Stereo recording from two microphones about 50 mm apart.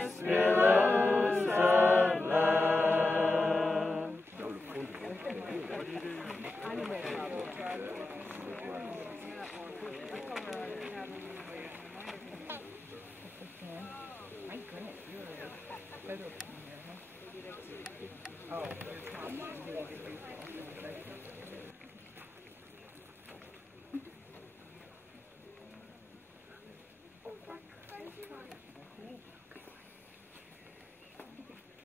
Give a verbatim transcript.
billows of love. My goodness, oh,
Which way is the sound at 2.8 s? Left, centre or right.
Right.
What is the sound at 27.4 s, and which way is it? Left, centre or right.
Vehicle, right.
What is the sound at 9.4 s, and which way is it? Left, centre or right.
Rowboat, centre.